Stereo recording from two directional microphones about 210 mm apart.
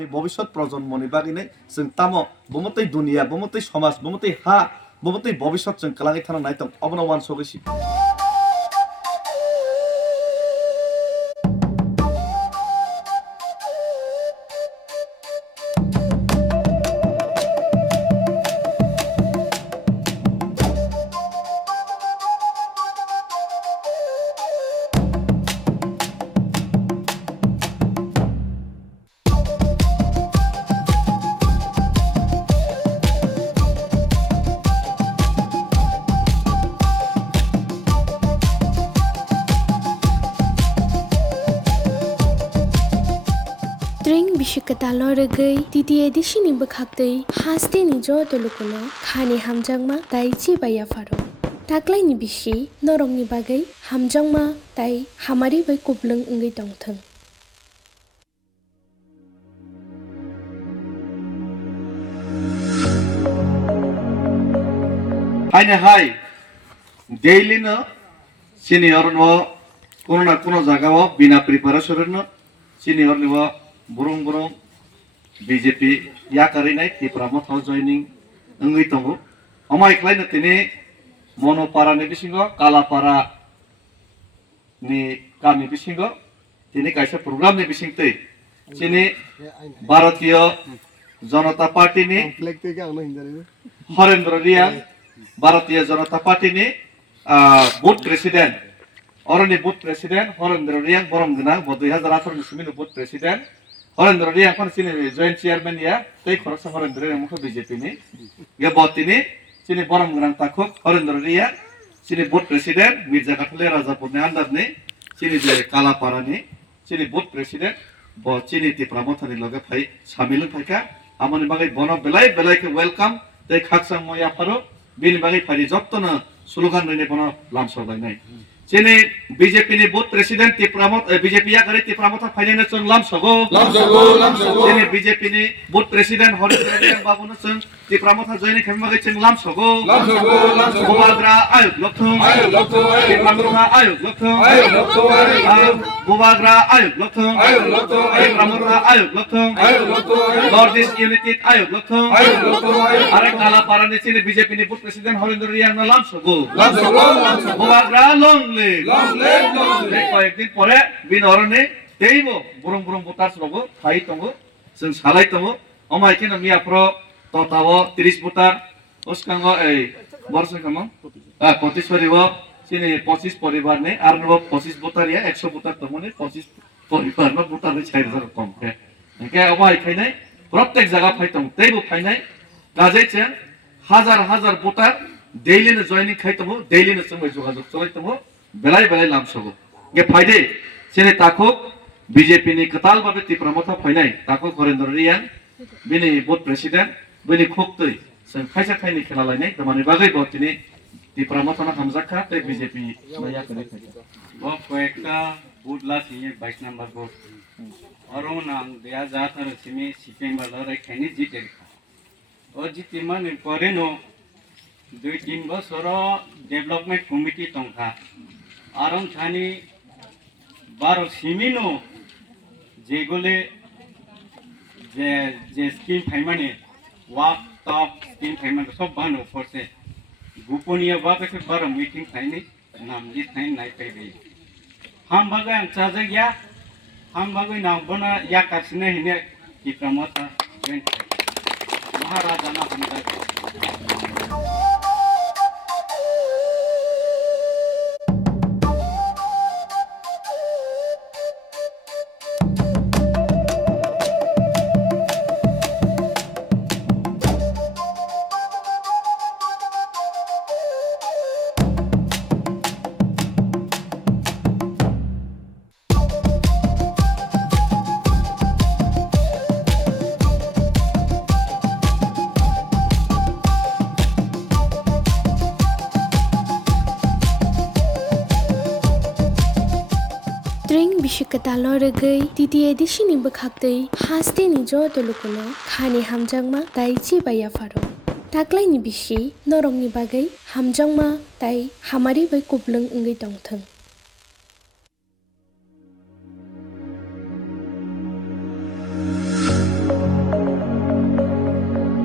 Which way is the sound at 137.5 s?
45° right (ahead or behind).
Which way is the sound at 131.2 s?
40° right (ahead or behind).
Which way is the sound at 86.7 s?
50° right (ahead or behind).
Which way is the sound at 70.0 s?
45° right (ahead or behind).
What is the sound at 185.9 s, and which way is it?
Speech, 50° right (ahead or behind).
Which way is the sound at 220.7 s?
40° right (ahead or behind).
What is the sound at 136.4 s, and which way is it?
A man's voice, 60° right (ahead or behind).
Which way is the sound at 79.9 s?
50° right (ahead or behind).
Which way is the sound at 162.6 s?
40° right (ahead or behind).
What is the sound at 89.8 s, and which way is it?
A man's voice, 50° right (ahead or behind).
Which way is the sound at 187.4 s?
40° right (ahead or behind).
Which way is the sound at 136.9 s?
35° right (ahead or behind).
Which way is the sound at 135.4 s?
45° right (ahead or behind).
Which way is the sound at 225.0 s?
45° right (ahead or behind).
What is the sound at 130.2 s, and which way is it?
Speech, 55° right (ahead or behind).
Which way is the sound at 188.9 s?
30° right (ahead or behind).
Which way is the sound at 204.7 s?
45° right (ahead or behind).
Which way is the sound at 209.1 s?
45° right (ahead or behind).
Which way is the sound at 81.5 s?
45° right (ahead or behind).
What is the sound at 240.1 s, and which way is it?
Speech, 30° right (ahead or behind).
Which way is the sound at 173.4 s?
40° right (ahead or behind).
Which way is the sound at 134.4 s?
60° right (ahead or behind).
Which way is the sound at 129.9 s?
30° right (ahead or behind).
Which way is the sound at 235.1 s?
45° right (ahead or behind).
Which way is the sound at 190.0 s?
45° right (ahead or behind).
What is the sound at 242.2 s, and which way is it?
Speech, 50° right (ahead or behind).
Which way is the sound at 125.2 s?
30° right (ahead or behind).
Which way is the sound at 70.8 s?
35° right (ahead or behind).